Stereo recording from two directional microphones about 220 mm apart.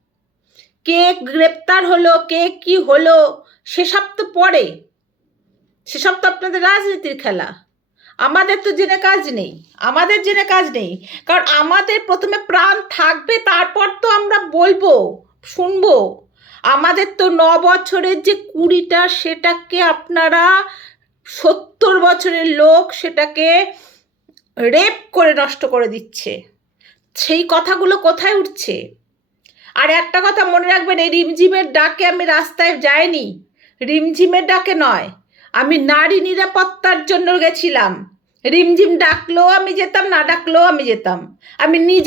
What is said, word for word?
কে গ্রেপ্তার হলো, কে কি হলো, সেসব তো পরে, সেসব তো আপনাদের রাজনীতির খেলা। আমাদের তো জেনে কাজ নেই, আমাদের জেনে কাজ নেই, কারণ আমাদের প্রথমে প্রাণ থাকবে, তারপর তো আমরা বলবো, শুনবো। আমাদের তো ন বছরের যে কুড়িটা, সেটাকে আপনারা সত্তর বছরের লোক সেটাকে রেপ করে নষ্ট করে দিচ্ছে। সেই কথাগুলো কোথায় উঠছে? আর একটা কথা মনে রাখবেন, এই রিমঝিমের ডাকে আমি রাস্তায় যাইনি, রিমঝিমের ডাকে নয়, আমি নারী নিরাপত্তার জন্য গেছিলাম। রিমঝিম ডাকলেও আমি যেতাম, না ডাকলেও আমি যেতাম। আমি নিজে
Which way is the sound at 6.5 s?
5° left (ahead or behind).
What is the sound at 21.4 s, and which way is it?
Speech, 10° left (ahead or behind).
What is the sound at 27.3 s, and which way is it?
Speech, 5° left (ahead or behind).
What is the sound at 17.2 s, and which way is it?
A woman's voice, 10° left (ahead or behind).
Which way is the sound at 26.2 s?
40° right (ahead or behind).